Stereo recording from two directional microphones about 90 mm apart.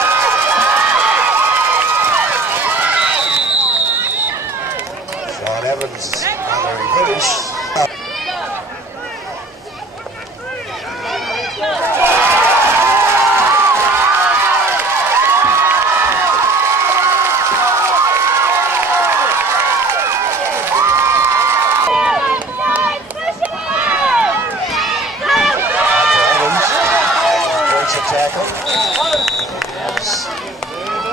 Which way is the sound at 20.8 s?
30° right (ahead or behind).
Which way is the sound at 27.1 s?
Centre (ahead or behind).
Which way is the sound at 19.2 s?
30° right (ahead or behind).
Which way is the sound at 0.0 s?
25° right (ahead or behind).